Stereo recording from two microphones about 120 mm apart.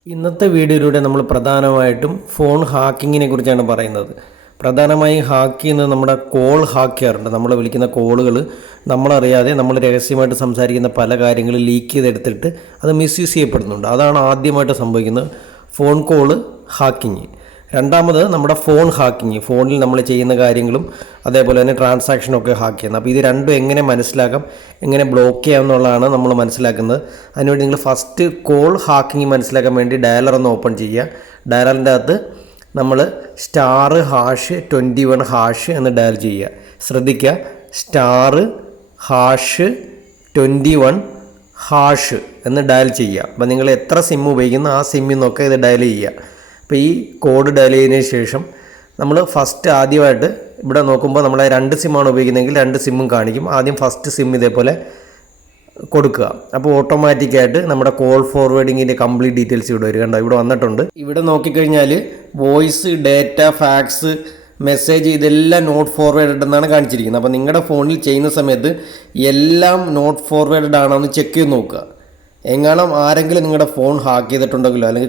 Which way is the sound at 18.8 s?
50° right (ahead or behind).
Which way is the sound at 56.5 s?
30° right (ahead or behind).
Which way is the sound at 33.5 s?
30° right (ahead or behind).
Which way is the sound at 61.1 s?
35° right (ahead or behind).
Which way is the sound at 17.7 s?
60° right (ahead or behind).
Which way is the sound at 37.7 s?
40° right (ahead or behind).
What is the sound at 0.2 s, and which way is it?
A man's voice, 45° right (ahead or behind).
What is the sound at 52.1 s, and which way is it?
A man's voice, 30° right (ahead or behind).